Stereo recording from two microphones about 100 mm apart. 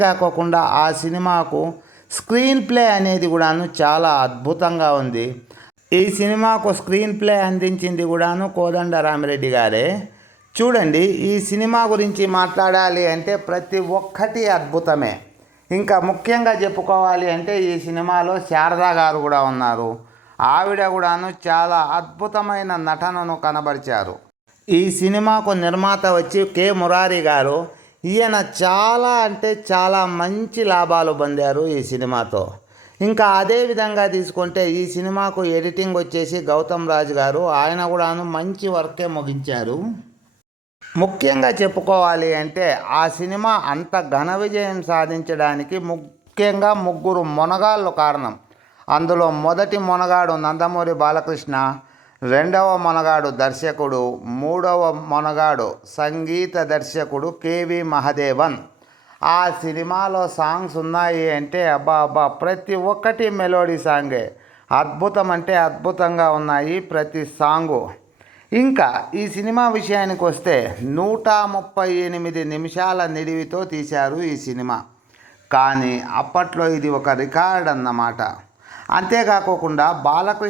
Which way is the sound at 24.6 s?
20° right (ahead or behind).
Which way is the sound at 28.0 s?
35° right (ahead or behind).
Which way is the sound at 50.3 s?
30° left (ahead or behind).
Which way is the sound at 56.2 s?
30° left (ahead or behind).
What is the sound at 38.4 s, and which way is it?
Speech, 50° right (ahead or behind).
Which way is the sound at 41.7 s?
15° right (ahead or behind).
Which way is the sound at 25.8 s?
30° right (ahead or behind).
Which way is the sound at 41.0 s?
35° right (ahead or behind).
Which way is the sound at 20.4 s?
20° right (ahead or behind).